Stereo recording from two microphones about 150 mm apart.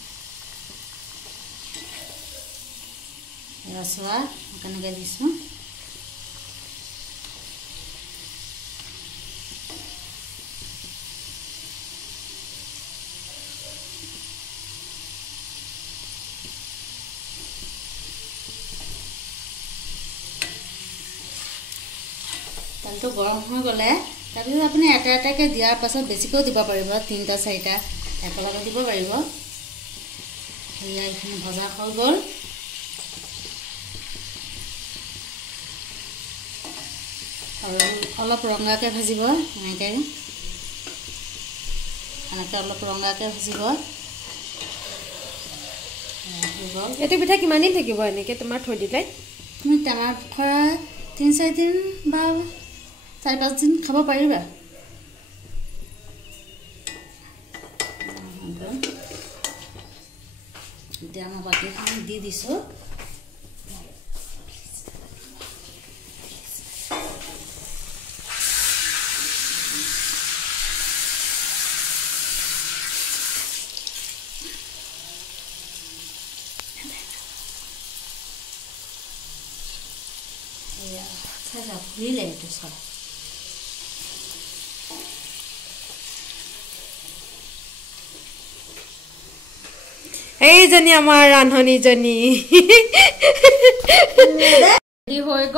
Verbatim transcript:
रसवा कनिका दिसु तो गरम हो गले तभी अपनी एटा एटाके दियार पाছত बेसिको दिबा परिबो तीनटा चारिटा एकलगे দিব পাৰিব হেয়া এখিনি ভজা হৈ গল আৰু অলপ ৰঙাকে ভাজিব এনেকে এনেকে অলপ ৰঙাকে ভাজিব এতে পিঠা কিমান দিন থাকিব এনেকে তোমাৰ থৈ দিলে তুমি টেমাৰ পৰা তিন চাৰি দিন বা চাৰি পাঁচ দিন খাব পাৰিবা এতিয়া মই বাকিখিনি দি দিছো এয়া চাই ফুলিলে এইটো সব এই জনি আমাৰ ৰান্ধনী জনি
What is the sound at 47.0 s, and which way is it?
Speech, 15° right (ahead or behind).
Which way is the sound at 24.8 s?
90° right.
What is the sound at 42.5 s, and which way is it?
Sizzle, 55° right (ahead or behind).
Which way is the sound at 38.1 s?
80° right.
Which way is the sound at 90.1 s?
15° right (ahead or behind).